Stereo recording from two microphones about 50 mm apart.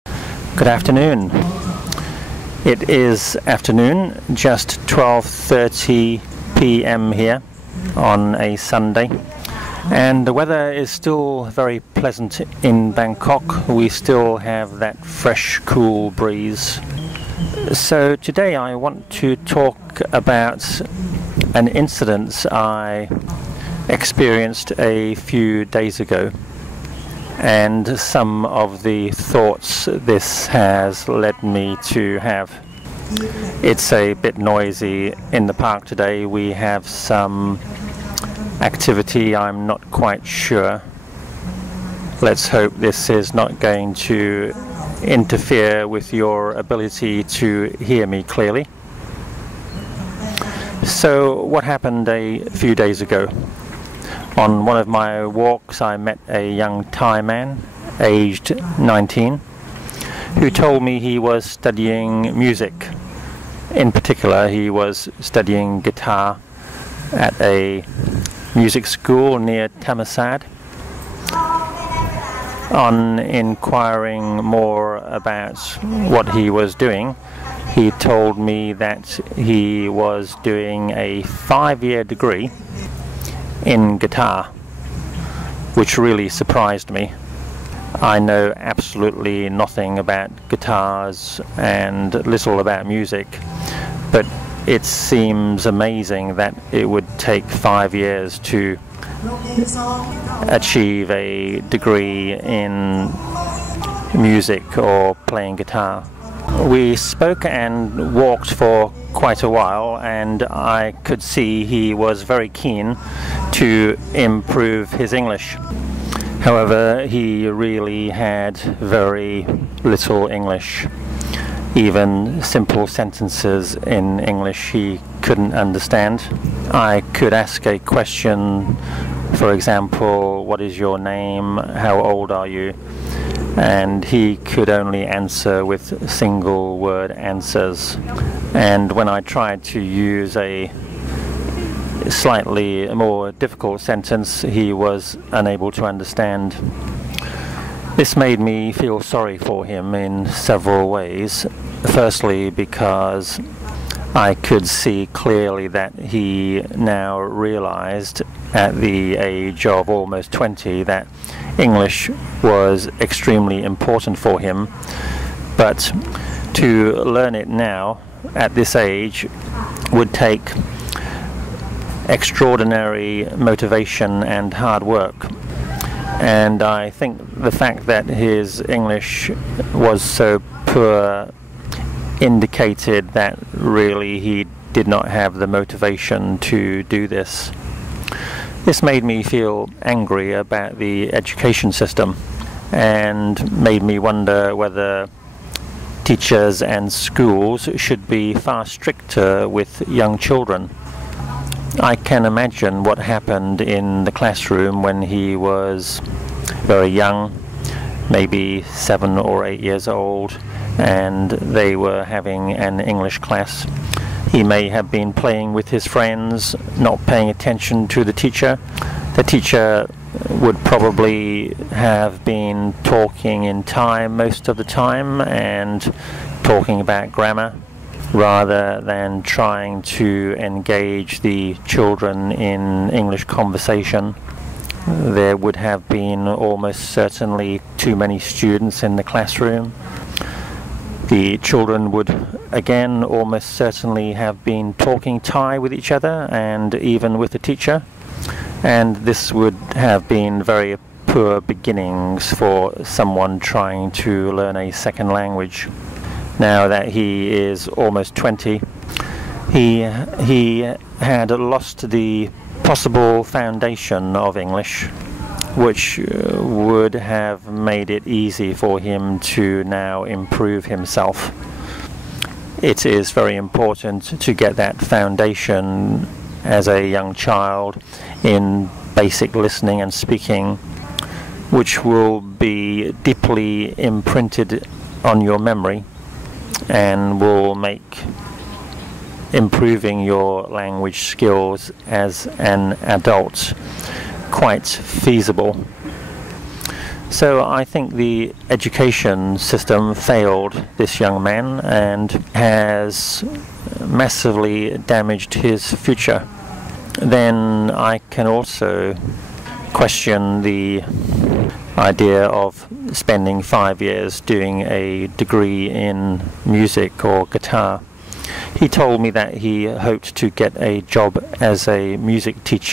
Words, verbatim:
Good afternoon. It is afternoon, just twelve thirty p m here on a Sunday, and the weather is still very pleasant in Bangkok. We still have that fresh, cool breeze. So today I want to talk about an incident I experienced a few days ago, and some of the thoughts this has led me to have. It's a bit noisy in the park today. We have some activity, I'm not quite sure. Let's hope this is not going to interfere with your ability to hear me clearly. So what happened a few days ago? On one of my walks I met a young Thai man, aged nineteen, who told me he was studying music. In particular, he was studying guitar at a music school near Thammasat. On inquiring more about what he was doing, he told me that he was doing a five-year degree in guitar, which really surprised me. I know absolutely nothing about guitars and little about music, but it seems amazing that it would take five years to achieve a degree in music or playing guitar. We spoke and walked for quite a while, and I could see he was very keen to improve his English. However, he really had very little English. Even simple sentences in English he couldn't understand. I could ask a question, for example, what is your name, how old are you? And he could only answer with single word answers. And when I tried to use a slightly more difficult sentence, he was unable to understand. This made me feel sorry for him in several ways. Firstly, because I could see clearly that he now realized at the age of almost twenty that English was extremely important for him, but to learn it now at this age would take extraordinary motivation and hard work. And I think the fact that his English was so poor indicated that really he did not have the motivation to do this. This made me feel angry about the education system and made me wonder whether teachers and schools should be far stricter with young children. I can imagine what happened in the classroom when he was very young, maybe seven or eight years old, and they were having an English class. He may have been playing with his friends, not paying attention to the teacher. The teacher would probably have been talking in time most of the time and talking about grammar, rather than trying to engage the children in English conversation. There would have been almost certainly too many students in the classroom. The children would again almost certainly have been talking Thai with each other and even with the teacher, and this would have been very poor beginnings for someone trying to learn a second language. Now that he is almost twenty, he, he had lost the possible foundation of English, which would have made it easy for him to now improve himself. It is very important to get that foundation as a young child in basic listening and speaking, which will be deeply imprinted on your memory and will make improving your language skills as an adult quite feasible. So I think the education system failed this young man and has massively damaged his future. Then I can also question the idea of spending five years doing a degree in music or guitar. He told me that he hoped to get a job as a music teacher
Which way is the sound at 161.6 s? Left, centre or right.
Centre.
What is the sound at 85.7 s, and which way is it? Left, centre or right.
Speech, centre.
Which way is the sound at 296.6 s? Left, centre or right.
Centre.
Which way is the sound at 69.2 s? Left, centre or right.
Centre.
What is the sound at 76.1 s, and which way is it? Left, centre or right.
Speech, centre.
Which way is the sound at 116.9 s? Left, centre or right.
Centre.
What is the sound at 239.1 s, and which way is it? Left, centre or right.
Speech, right.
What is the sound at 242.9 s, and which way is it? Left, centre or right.
Speech, right.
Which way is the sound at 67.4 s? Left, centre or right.
Centre.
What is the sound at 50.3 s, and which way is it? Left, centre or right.
Speech, centre.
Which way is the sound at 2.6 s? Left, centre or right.
Centre.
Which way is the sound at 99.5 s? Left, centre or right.
Left.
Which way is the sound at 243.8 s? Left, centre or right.
Centre.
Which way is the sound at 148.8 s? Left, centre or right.
Right.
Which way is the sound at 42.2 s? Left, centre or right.
Centre.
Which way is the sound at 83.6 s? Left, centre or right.
Centre.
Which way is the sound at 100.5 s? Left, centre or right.
Centre.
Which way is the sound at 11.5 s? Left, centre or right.
Centre.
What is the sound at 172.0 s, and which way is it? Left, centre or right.
Speech, centre.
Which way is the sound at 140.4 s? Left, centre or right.
Centre.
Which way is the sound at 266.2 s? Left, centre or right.
Right.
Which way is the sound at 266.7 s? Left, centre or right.
Centre.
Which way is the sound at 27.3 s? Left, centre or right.
Centre.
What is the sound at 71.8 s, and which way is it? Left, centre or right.
Music, left.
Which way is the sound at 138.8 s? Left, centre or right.
Right.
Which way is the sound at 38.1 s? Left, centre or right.
Centre.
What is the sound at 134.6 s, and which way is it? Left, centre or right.
Speech, centre.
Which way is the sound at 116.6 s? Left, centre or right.
Right.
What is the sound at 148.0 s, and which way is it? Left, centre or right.
Speech, right.